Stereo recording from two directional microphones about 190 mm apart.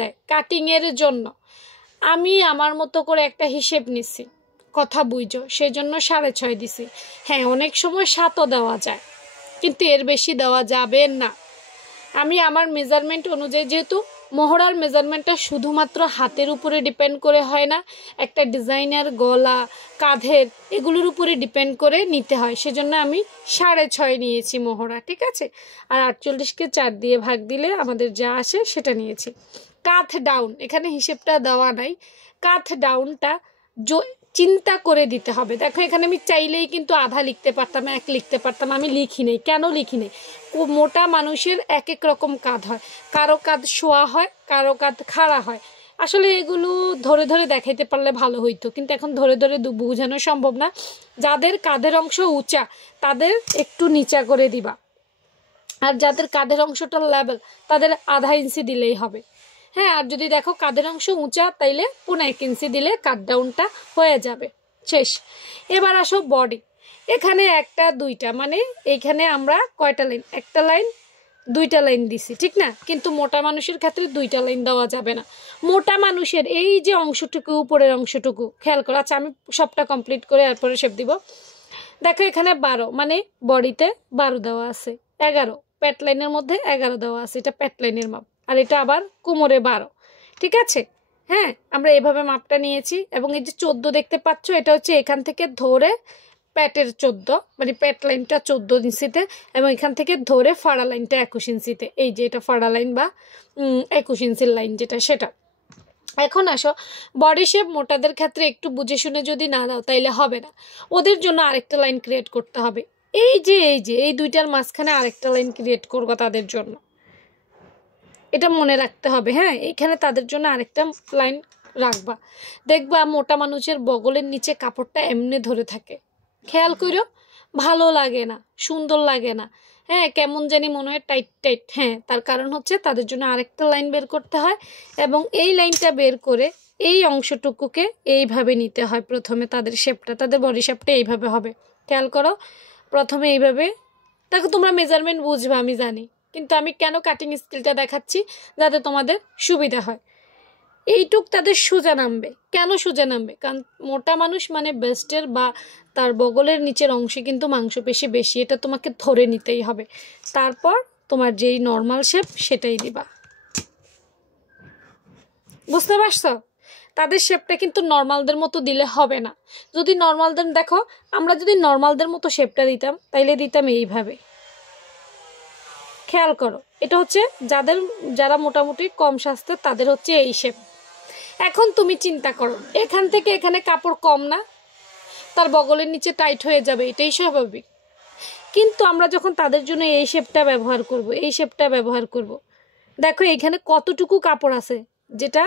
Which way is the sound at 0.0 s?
30° left (ahead or behind).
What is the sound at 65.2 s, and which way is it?
Speech, 30° left (ahead or behind).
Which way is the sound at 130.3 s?
30° left (ahead or behind).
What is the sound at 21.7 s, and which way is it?
A woman's voice, 35° left (ahead or behind).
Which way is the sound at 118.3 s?
40° left (ahead or behind).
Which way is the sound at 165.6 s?
35° left (ahead or behind).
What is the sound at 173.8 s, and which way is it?
Speech, 30° left (ahead or behind).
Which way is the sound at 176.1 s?
35° left (ahead or behind).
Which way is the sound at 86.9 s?
30° left (ahead or behind).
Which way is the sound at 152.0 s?
45° left (ahead or behind).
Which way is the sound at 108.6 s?
30° left (ahead or behind).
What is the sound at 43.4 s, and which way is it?
A woman's voice, 45° left (ahead or behind).